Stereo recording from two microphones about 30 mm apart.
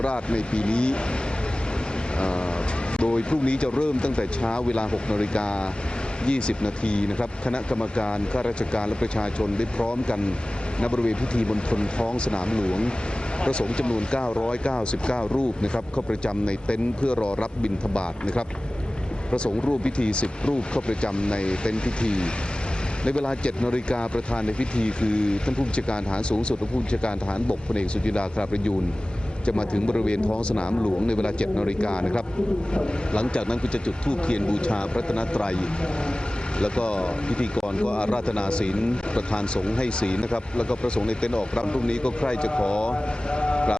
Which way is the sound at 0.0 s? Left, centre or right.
Left.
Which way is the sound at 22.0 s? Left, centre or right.
Left.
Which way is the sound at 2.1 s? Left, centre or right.
Left.